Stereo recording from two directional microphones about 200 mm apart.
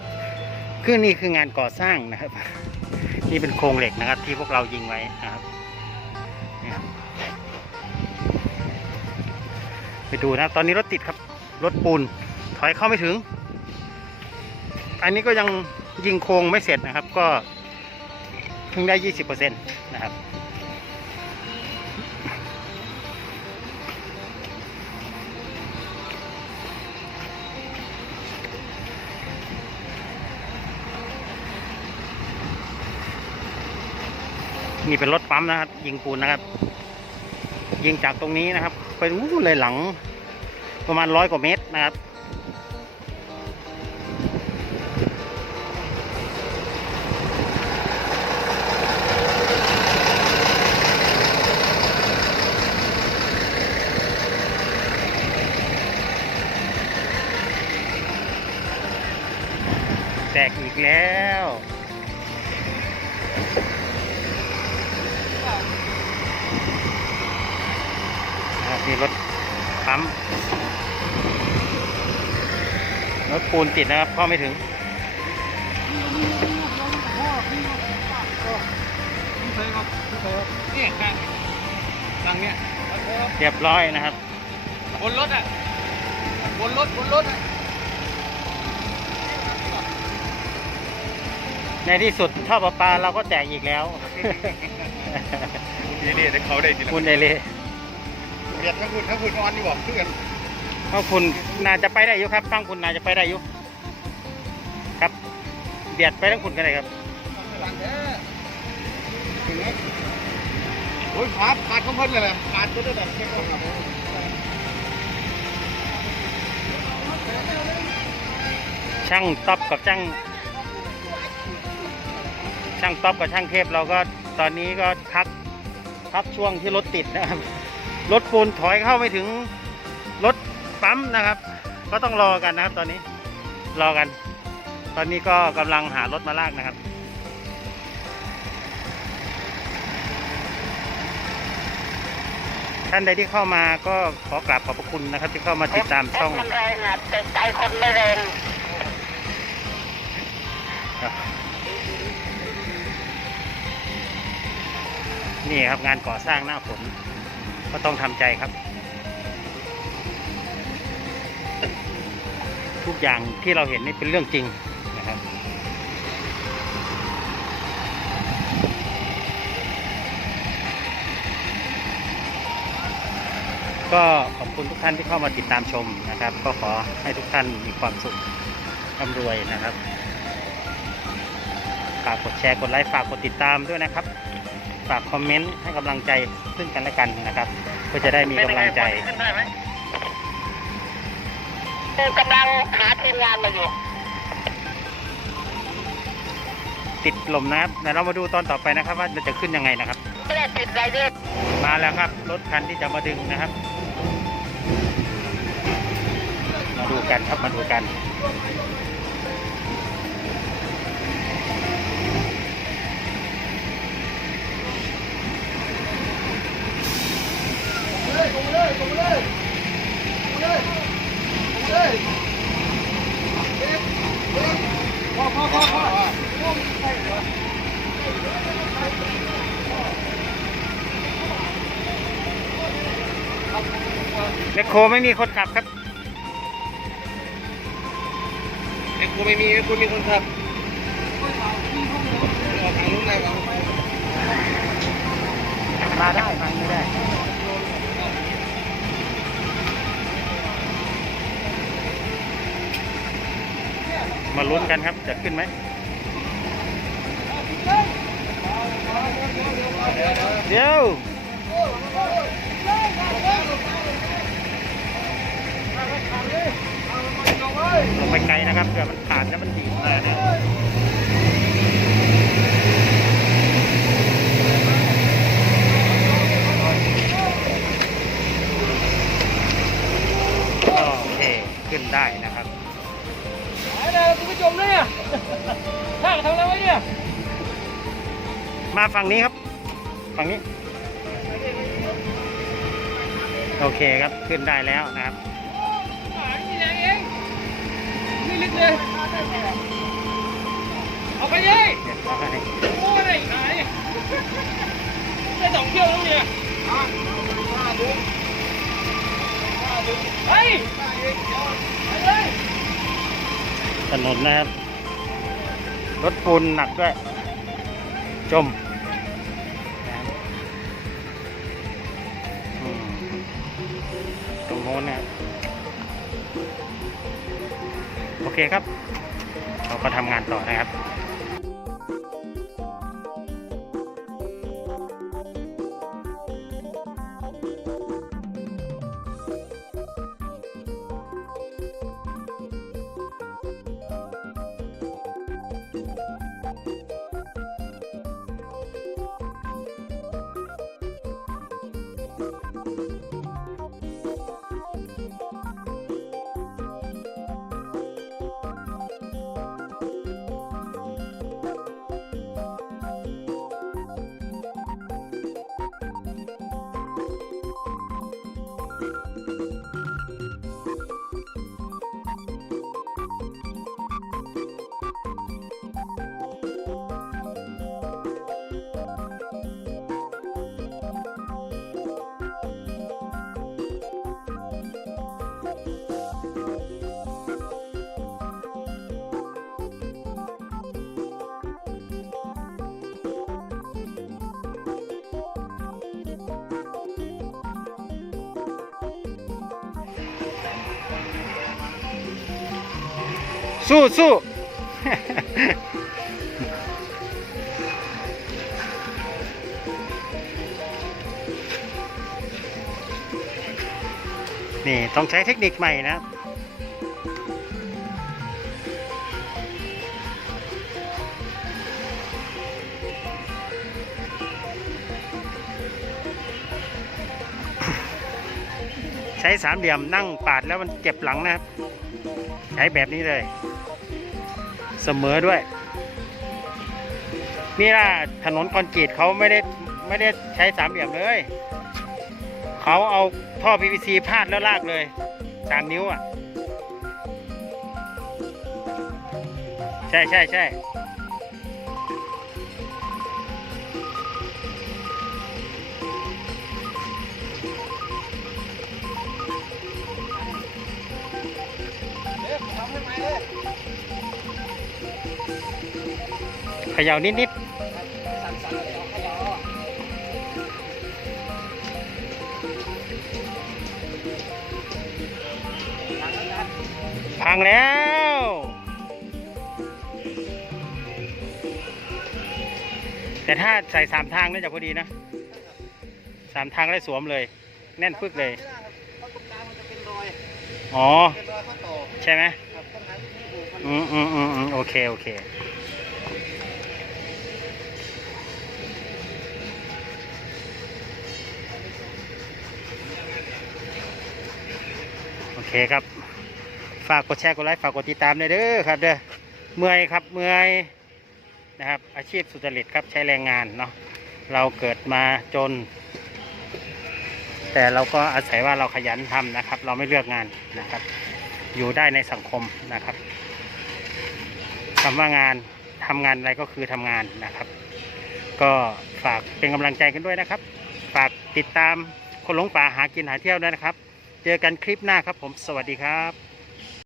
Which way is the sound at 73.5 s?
10° right (ahead or behind).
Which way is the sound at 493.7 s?
Centre (ahead or behind).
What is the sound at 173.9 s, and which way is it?
Speech, 20° right (ahead or behind).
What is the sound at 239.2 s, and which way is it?
Speech, 55° right (ahead or behind).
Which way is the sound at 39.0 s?
20° right (ahead or behind).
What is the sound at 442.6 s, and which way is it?
Speech, 5° right (ahead or behind).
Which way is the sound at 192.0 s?
15° right (ahead or behind).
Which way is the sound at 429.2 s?
5° right (ahead or behind).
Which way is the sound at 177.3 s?
10° right (ahead or behind).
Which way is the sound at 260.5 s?
15° left (ahead or behind).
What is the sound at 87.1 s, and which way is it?
Speech, 20° right (ahead or behind).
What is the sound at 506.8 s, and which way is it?
Speech, 15° right (ahead or behind).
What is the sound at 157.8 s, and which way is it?
Speech, 10° right (ahead or behind).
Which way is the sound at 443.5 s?
Centre (ahead or behind).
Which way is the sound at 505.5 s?
5° right (ahead or behind).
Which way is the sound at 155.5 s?
5° right (ahead or behind).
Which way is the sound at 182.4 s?
10° right (ahead or behind).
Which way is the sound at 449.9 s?
Centre (ahead or behind).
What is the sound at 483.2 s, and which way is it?
Speech, 5° left (ahead or behind).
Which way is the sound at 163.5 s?
Centre (ahead or behind).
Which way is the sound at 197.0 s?
5° right (ahead or behind).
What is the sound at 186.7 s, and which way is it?
Speech, 10° right (ahead or behind).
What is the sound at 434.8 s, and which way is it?
Speech, 5° right (ahead or behind).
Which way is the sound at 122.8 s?
Centre (ahead or behind).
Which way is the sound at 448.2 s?
Centre (ahead or behind).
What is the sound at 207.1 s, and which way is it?
Speech, 15° right (ahead or behind).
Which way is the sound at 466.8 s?
Centre (ahead or behind).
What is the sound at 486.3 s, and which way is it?
Speech, 5° left (ahead or behind).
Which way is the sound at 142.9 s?
15° right (ahead or behind).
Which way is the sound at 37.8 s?
10° right (ahead or behind).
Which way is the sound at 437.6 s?
5° right (ahead or behind).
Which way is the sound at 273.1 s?
55° right (ahead or behind).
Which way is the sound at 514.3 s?
5° right (ahead or behind).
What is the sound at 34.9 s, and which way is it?
Speech, 5° right (ahead or behind).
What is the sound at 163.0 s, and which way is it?
Speech, 15° right (ahead or behind).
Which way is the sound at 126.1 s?
20° right (ahead or behind).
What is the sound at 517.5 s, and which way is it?
Speech, 10° right (ahead or behind).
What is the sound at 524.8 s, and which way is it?
Speech, 10° right (ahead or behind).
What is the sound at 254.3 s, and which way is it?
Speech, centre (ahead or behind).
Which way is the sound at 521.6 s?
10° right (ahead or behind).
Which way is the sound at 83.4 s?
5° right (ahead or behind).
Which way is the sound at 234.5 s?
Centre (ahead or behind).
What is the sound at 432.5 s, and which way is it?
Speech, 5° right (ahead or behind).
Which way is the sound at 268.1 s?
10° left (ahead or behind).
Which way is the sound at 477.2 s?
Centre (ahead or behind).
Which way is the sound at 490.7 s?
Centre (ahead or behind).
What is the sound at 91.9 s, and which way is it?
Speech, 10° right (ahead or behind).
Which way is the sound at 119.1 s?
Centre (ahead or behind).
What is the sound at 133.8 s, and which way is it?
Speech, 5° right (ahead or behind).